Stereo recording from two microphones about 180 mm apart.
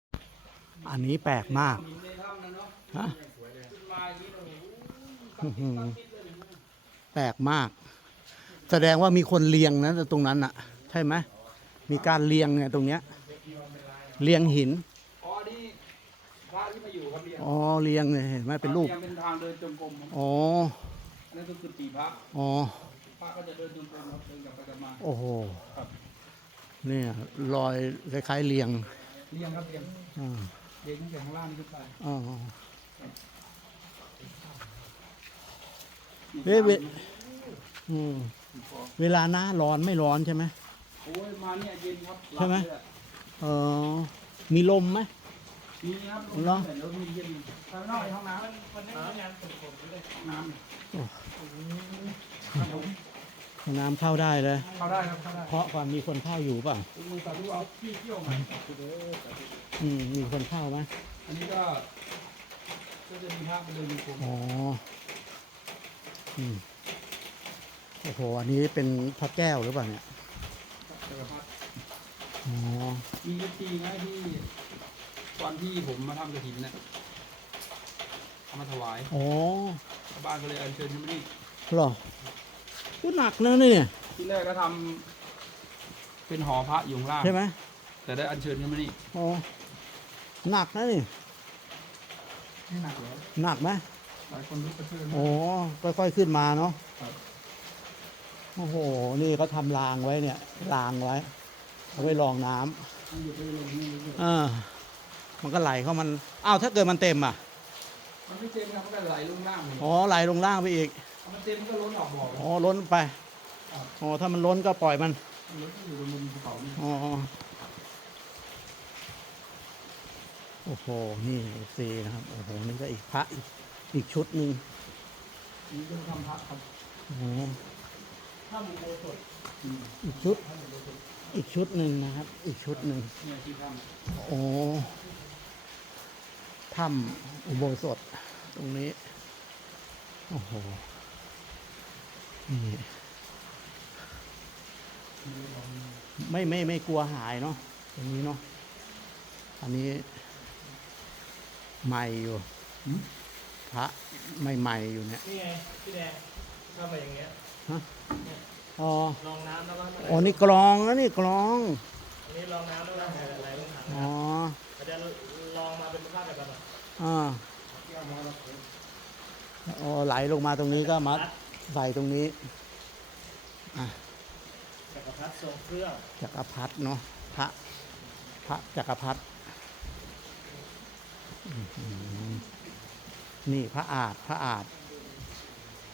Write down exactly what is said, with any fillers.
อันนี้แปลกมากฮะแปลกมากแสดงว่ามีคนเลี้ยงนะตรงนั้นน่ะใช่ไหมมีการเลี้ยงเนี่ยตรงเนี้ยเลี้ยงหินอ๋อนี่พระที่มาอยู่ครับเลี้ยงอ๋อเลี้ยงเนี่ยเห็นไหมเป็นรูปเป็นทางเดินจงกรมอ๋อนั่นก็คือปีพระอ๋อพระก็จะเดินจงกรมเดินกลับไปกลับมาโอ้โหเนี่ยรอยคล้ายๆเลี้ยงเลี้ยงครับเลี้ยงอ่าเลี้ยงจากข้างล่างขึ้นไปอ๋อเวเวลาหน้าร้อนไม่ร้อนใช่ไหมโอ้ยมาเนี่ยเย็นครับใช่ไหมเออมีลมไหมมีครับลมแต่ลมเย็นข้างนอกห้องน้ำมันไม่มีน้ำน้ำน้ำเข้าได้เลยเข้าได้ครับเข้าได้เพราะความมีคนเข้าอยู่ป่ะมีสาธุเอาที่เที่ยวมาอืมมีคนเข้าไหมอันนี้ก็ก็จะมีภาพไปเลยมีคนอ๋ออืมโอ้โหอันนี้เป็นพระแก้วหรือเปล่าเนี่ยอ๋อมีกระตีนะที่ตอนที่ผมมาทำกระถิ่นเนี่ยเอามาถวายโอ้บ้านก็เลยอัญเชิญที่นี่หรอก็หนักนะเนี่ยที่แรกก็ทำเป็นหอพระอยู่ข้างล่างใช่ไหมแต่ได้อัญเชิญที่นี่โอ้หนักนะนี่ไม่หนักเหรอหนักไหมหลายคนรู้กระเทือนโอ้ค่อยๆขึ้นมาเนาะโอ้โหนี่เขาทำรางไว้เนี่ยรางไว้เอาไว้รองน้ำอ่ามันก็ไหลเข้ามันอ้าวถ้าเกิดมันเต็มอ่ะมันไม่เต็มนะมันก็ไหลลงล่างอ๋อไหลลงล่างไปอีกมันเต็มก็ล้นออกบ่ออ๋อล้นไปอ๋อถ้ามันล้นก็ปล่อยมันล้นอยู่บนมุมภูเขานี่อ๋อโอ้โหนี่เซนะครับโอ้โหนี่ก็อีกพระอีกชุดหนึ่งนี่ต้องทำพระครับโอ้ถ้าบุโบสถอีกชุดอีกชุดหนึ่งนะครับอีกชุดหนึ่งโอ้ถ้ำอุโบสถตรงนี้โอ้โหนี่ไม่ไม่ไม่กลัวหายเนาะตรงนี้เนาะอันนี้ใหม่อยู่พระไม่ใหม่อยู่เนี่ยนี่ไงพี่แดงเข้ามาอย่างเงี้ยฮะอ๋อกรองน้ำแล้วก็อ๋อนี่กรองแล้วนี่กรองอันนี้รองน้ำแล้วก็ไหลลงถังอ๋อจะลองมาเป็นภาพแบบนั้นอ่าอ๋อไหลลงมาตรงนี้ก็มัดใส่ตรงนี้อ่ะจักรพรรดิทรงเครื่องจักรพรรดิเนาะพระพระจักรพรรดินี่พระอาจพระอาจ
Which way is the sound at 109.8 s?
Centre (ahead or behind).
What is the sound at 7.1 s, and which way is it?
A man's voice, centre (ahead or behind).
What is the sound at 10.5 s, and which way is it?
A man's voice, 5° left (ahead or behind).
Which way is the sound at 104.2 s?
5° left (ahead or behind).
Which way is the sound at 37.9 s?
40° left (ahead or behind).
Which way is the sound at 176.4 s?
10° left (ahead or behind).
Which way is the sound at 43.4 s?
20° left (ahead or behind).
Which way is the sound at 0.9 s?
10° right (ahead or behind).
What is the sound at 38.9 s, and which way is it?
Speech, 25° left (ahead or behind).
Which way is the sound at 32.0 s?
15° left (ahead or behind).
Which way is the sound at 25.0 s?
20° left (ahead or behind).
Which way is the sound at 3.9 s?
60° left (ahead or behind).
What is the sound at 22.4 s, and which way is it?
Speech, centre (ahead or behind).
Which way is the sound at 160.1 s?
15° left (ahead or behind).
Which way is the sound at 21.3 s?
70° left (ahead or behind).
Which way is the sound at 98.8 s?
20° left (ahead or behind).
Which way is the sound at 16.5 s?
45° left (ahead or behind).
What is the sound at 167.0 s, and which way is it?
Speech, 10° left (ahead or behind).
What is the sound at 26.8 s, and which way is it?
Speech, 10° left (ahead or behind).